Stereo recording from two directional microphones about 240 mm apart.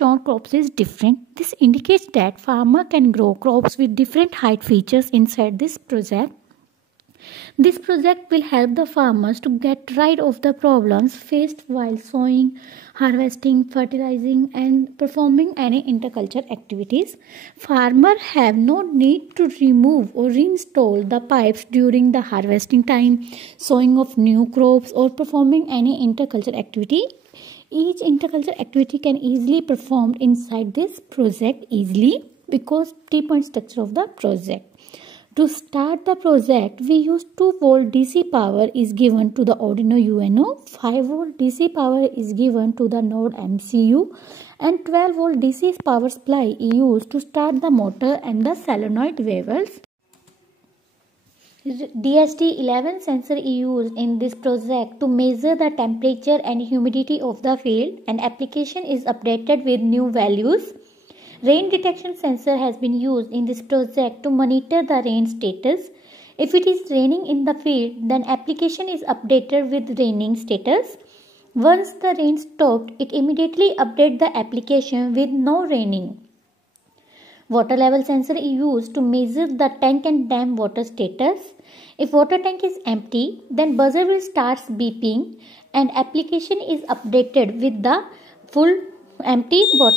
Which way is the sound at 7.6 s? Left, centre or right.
Right.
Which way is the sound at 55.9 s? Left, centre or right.
Centre.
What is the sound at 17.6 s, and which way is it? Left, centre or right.
A woman's voice, right.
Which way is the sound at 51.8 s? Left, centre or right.
Centre.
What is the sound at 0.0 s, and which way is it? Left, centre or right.
A woman's voice, right.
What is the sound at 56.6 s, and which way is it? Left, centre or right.
A woman's voice, centre.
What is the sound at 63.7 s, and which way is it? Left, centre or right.
A woman's voice, centre.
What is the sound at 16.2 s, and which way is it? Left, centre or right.
A woman's voice, right.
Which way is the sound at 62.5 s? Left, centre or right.
Centre.